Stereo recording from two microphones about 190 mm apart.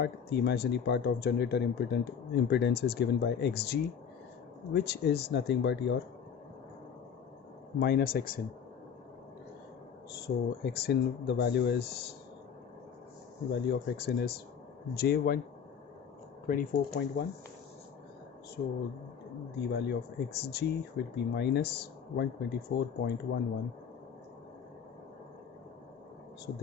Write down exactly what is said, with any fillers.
The imaginary part of generator impedance, impedance is given by Xg, which is nothing but your minus Xin. So Xin, the value is the value of Xin is J one twenty-four point one. So the value of Xg will be minus one twenty-four point one one. So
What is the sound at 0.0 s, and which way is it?
Speech, 60° left (ahead or behind).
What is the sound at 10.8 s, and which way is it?
Speech, 60° left (ahead or behind).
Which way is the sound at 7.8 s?
55° left (ahead or behind).